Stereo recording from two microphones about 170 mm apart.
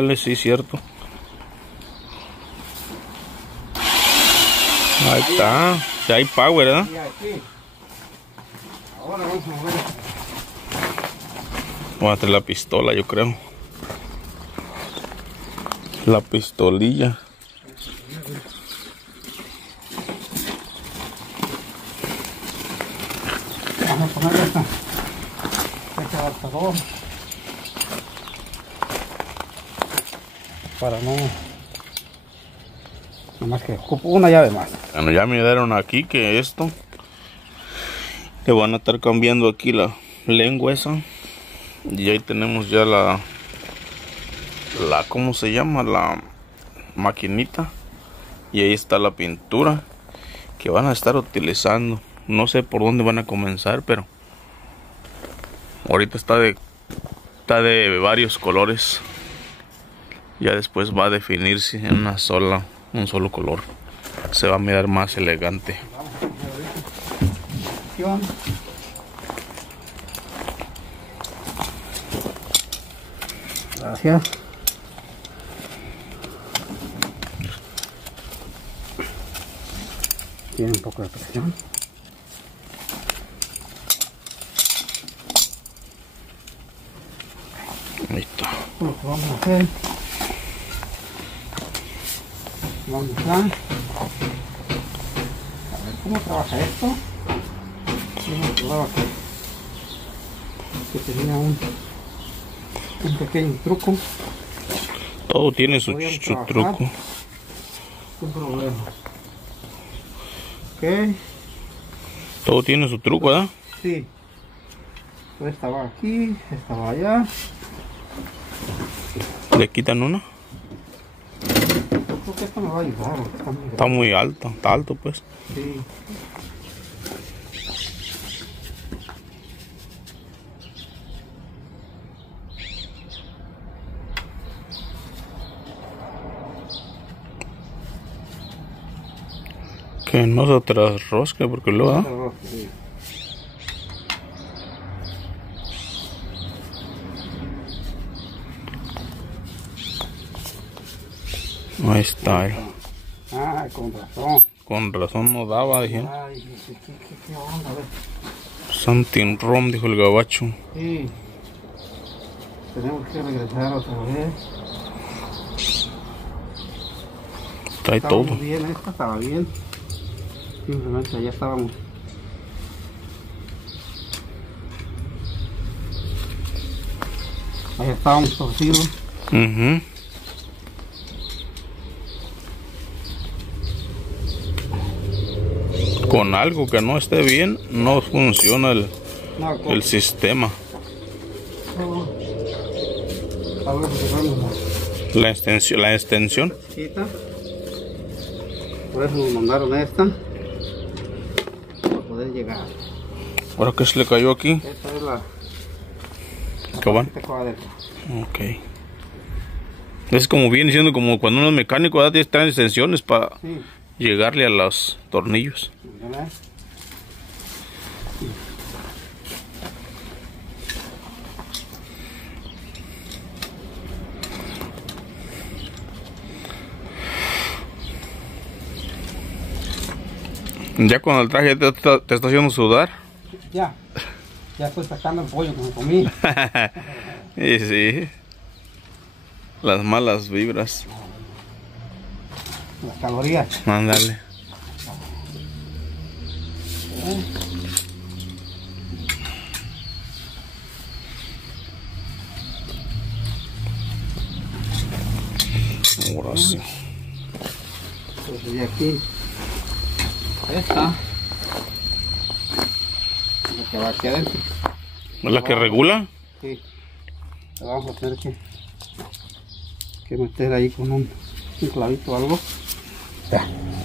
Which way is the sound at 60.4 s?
10° right (ahead or behind).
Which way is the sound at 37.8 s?
Centre (ahead or behind).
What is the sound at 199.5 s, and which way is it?
Speech, 20° right (ahead or behind).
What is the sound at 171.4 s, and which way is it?
Speech, 5° left (ahead or behind).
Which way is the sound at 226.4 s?
5° right (ahead or behind).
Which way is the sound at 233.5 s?
5° right (ahead or behind).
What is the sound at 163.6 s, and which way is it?
Speech, 5° right (ahead or behind).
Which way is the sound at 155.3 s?
30° right (ahead or behind).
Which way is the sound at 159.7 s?
5° right (ahead or behind).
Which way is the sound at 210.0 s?
10° right (ahead or behind).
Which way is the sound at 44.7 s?
Centre (ahead or behind).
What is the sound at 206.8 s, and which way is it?
A man's voice, 15° right (ahead or behind).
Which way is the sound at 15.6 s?
15° left (ahead or behind).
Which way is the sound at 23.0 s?
Centre (ahead or behind).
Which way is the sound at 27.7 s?
10° right (ahead or behind).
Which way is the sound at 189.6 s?
15° right (ahead or behind).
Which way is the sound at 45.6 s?
5° right (ahead or behind).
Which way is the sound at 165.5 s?
70° right (ahead or behind).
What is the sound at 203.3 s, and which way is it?
Speech, 20° right (ahead or behind).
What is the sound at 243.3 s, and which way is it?
A man's voice, centre (ahead or behind).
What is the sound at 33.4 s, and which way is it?
Speech, centre (ahead or behind).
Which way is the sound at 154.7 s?
10° right (ahead or behind).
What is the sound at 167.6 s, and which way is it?
Speech, 10° right (ahead or behind).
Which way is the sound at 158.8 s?
10° right (ahead or behind).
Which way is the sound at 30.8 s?
5° right (ahead or behind).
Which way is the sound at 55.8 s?
10° right (ahead or behind).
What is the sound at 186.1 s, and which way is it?
Speech, 10° right (ahead or behind).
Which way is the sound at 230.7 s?
5° right (ahead or behind).